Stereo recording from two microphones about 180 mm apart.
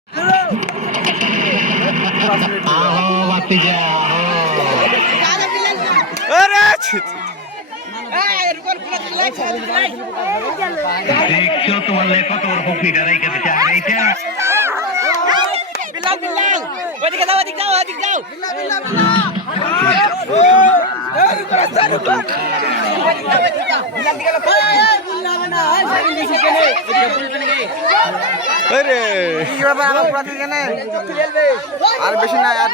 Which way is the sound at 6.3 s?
Centre (ahead or behind).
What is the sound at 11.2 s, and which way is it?
A man's voice, 25° left (ahead or behind).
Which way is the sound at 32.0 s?
25° right (ahead or behind).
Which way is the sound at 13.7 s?
45° left (ahead or behind).